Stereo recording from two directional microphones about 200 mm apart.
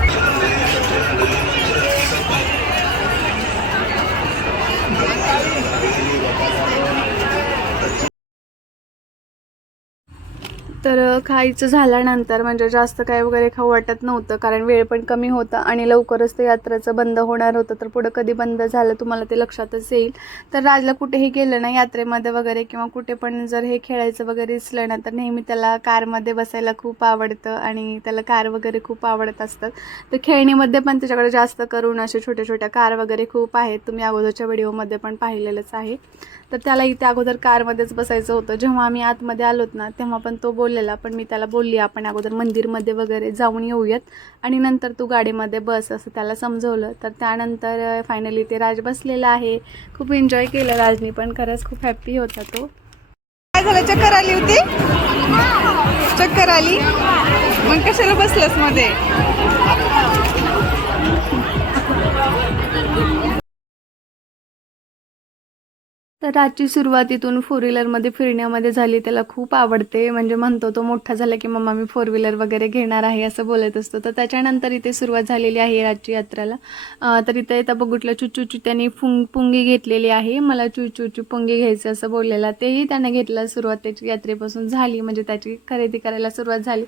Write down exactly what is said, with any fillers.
तर खायचं झाल्यानंतर म्हणजे जास्त काय वगैरे खाऊ वाटत नव्हतं, कारण वेळ पण कमी होता आणि लवकरच ते यात्रेचं बंद होणार होतं. तर पुढं कधी बंद झालं तुम्हाला ते लक्षातच येईल. तर राजला कुठेही गेलं ना यात्रेमध्ये वगैरे किंवा कुठे पण जर हे खेळायचं वगैरे दिसलं ना तर नेहमी त्याला कारमध्ये बसायला खूप आवडतं आणि त्याला कार वगैरे खूप आवडत असतात. तर खेळणीमध्ये पण त्याच्याकडे जास्त करून असे छोट्या छोट्या कार वगैरे खूप आहेत, तुम्ही अगोदरच्या व्हिडिओमध्ये पण पाहिलेलंच आहे. तर त्याला इथे अगोदर कारमध्येच बसायचं होतं. जेव्हा आम्ही आतमध्ये आलोत ना तेव्हा पण तो बोललेला, पण मी त्याला बोलली आपण अगोदर मंदिरमध्ये वगैरे जाऊन येऊयात आणि नंतर तू गाडीमध्ये बस असं त्याला समजवलं. तर त्यानंतर फायनली ते राज बसलेला आहे. खूप एन्जॉय केलं राजनी पण, खरंच खूप हॅप्पी होता तो. काय झालं, चक्कर आली होती? चक्कर आली? मग कशाला बसलंस मध्ये? तर राजची सुरुवात इथून फोर व्हीलरमध्ये फिरण्यामध्ये झाली. त्याला खूप आवडते, म्हणजे म्हणतो तो मोठा झाला की मम्मा मी फोर व्हीलर वगैरे घेणार आहे असं बोलत असतो. तर त्याच्यानंतर इथे सुरुवात झालेली आहे राजची यात्रेला. तर इथे इथं बघितलं चुचूचू त्याने पुंग पुंगी घेतलेली आहे. मला चुचूचू पुंगी घ्यायचं असं बोललेला, तेही त्याने घेतलं. सुरुवात त्याची यात्रेपासून झाली, म्हणजे त्याची खरेदी करायला सुरुवात झाली.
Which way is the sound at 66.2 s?
20° right (ahead or behind).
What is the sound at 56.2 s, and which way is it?
Speech, 5° left (ahead or behind).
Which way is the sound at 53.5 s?
Centre (ahead or behind).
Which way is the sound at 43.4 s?
15° right (ahead or behind).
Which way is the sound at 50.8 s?
20° right (ahead or behind).